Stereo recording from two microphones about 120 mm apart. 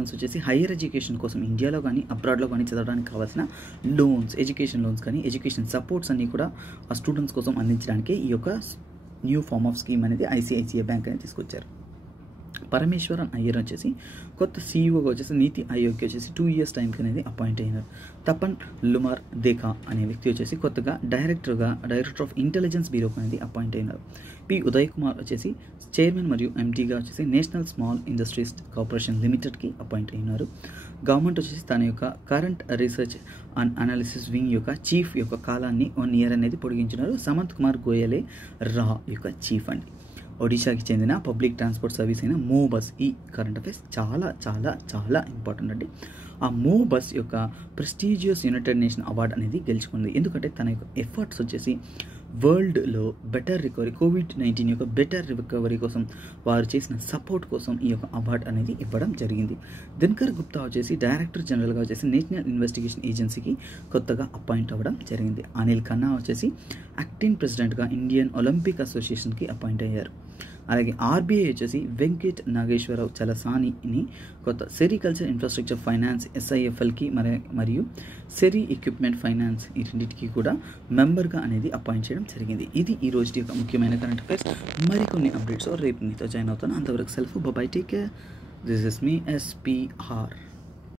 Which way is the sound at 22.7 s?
15° right (ahead or behind).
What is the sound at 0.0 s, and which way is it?
Speech, 15° right (ahead or behind).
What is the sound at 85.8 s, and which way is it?
Speech, centre (ahead or behind).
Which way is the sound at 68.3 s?
15° right (ahead or behind).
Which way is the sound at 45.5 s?
15° right (ahead or behind).